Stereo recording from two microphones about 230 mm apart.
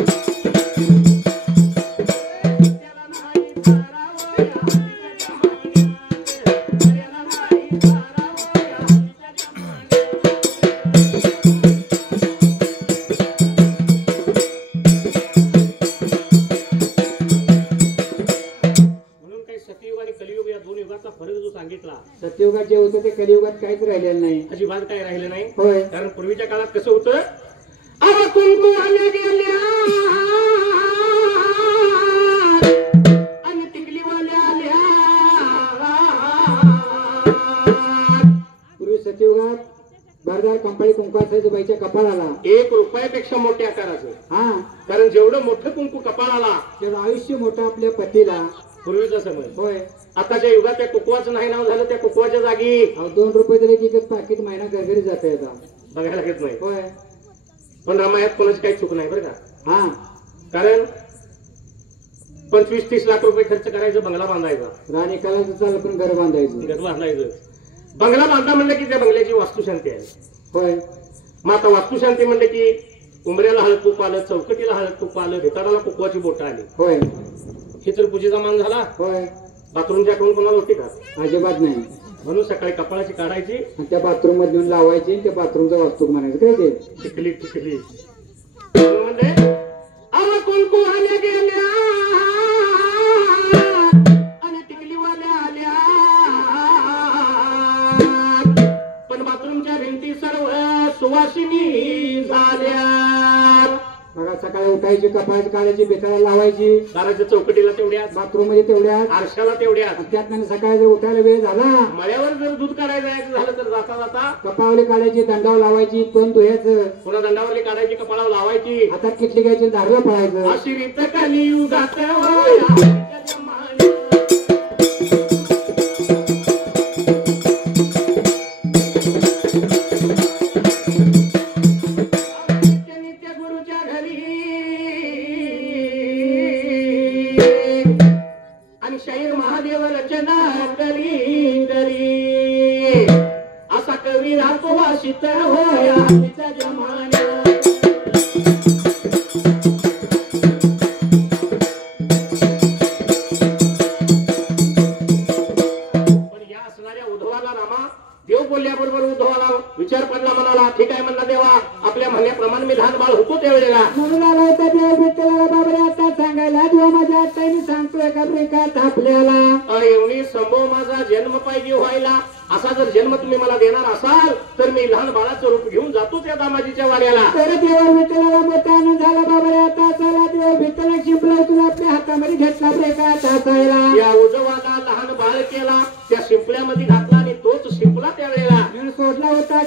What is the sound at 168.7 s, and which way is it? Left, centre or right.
Speech, left.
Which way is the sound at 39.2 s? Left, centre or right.
Left.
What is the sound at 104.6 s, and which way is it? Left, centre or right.
Speech, left.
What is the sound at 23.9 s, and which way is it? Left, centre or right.
Speech, left.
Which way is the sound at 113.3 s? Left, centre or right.
Left.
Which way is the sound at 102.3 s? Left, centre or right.
Left.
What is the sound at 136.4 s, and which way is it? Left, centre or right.
Music, left.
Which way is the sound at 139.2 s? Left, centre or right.
Left.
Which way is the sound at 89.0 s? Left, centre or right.
Left.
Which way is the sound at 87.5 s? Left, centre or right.
Centre.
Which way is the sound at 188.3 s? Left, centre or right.
Left.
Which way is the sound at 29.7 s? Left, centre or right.
Left.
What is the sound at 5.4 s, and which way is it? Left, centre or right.
Music, left.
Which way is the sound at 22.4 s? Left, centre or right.
Left.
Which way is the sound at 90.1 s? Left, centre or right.
Left.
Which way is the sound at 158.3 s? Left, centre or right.
Left.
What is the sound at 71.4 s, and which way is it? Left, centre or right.
A man's voice, left.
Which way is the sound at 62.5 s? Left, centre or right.
Left.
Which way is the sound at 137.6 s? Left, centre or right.
Left.